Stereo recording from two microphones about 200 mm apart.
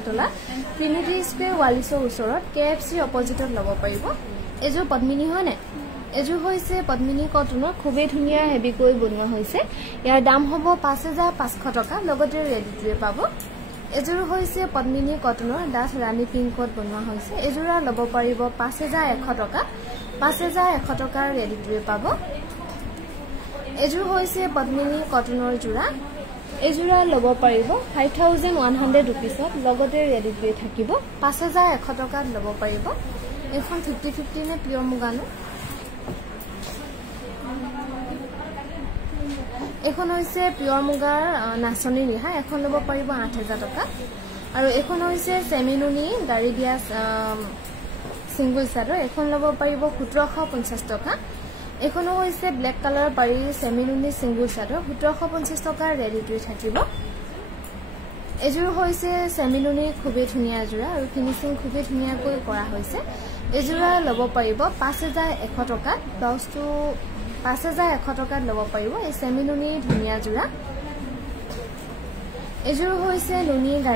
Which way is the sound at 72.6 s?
20° right (ahead or behind).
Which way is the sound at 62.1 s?
15° right (ahead or behind).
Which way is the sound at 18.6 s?
15° right (ahead or behind).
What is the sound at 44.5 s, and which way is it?
A woman's voice, 20° right (ahead or behind).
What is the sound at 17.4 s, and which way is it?
A woman's voice, 15° right (ahead or behind).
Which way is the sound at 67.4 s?
15° right (ahead or behind).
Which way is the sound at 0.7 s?
15° right (ahead or behind).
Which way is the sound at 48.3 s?
20° right (ahead or behind).